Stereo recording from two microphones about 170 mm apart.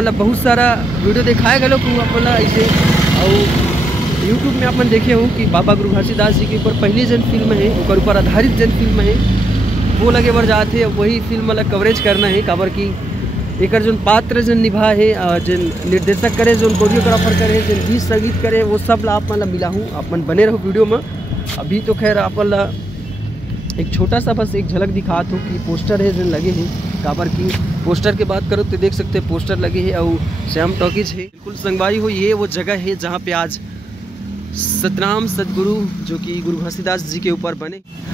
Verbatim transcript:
मतलब बहुत सारा वीडियो दिखाया गया लोग अपना ऐसे और यूट्यूब में अपन देखे हूँ कि बाबा गुरु घासीदास जी के ऊपर पहली जन फिल्म है और ऊपर आधारित जन फिल्म है वो लगे बार जाते वही फिल्म वाला कवरेज करना है काबर की एक जो पात्र जन निभा है जन निर्देशक करे जो कोरियोग्राफर करे जन गीत संगीत करे वो सब ला आप मतलब मिला हूँ अपन बने रहो वीडियो में। अभी तो खैर अपन एक छोटा सा बस एक झलक दिखा दो कि पोस्टर है जन लगे हैं काबर की पोस्टर के बात करो तो देख सकते हैं पोस्टर लगे हैं और श्याम टॉकीज है बिल्कुल संगवारी हो। ये वो जगह है जहाँ पे आज सतनाम सदगुरु जो कि गुरु घासीदास जी के ऊपर बने।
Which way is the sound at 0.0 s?
10° left (ahead or behind).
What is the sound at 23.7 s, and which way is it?
Speech, 10° left (ahead or behind).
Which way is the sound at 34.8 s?
5° left (ahead or behind).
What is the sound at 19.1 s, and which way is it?
Speech, 20° left (ahead or behind).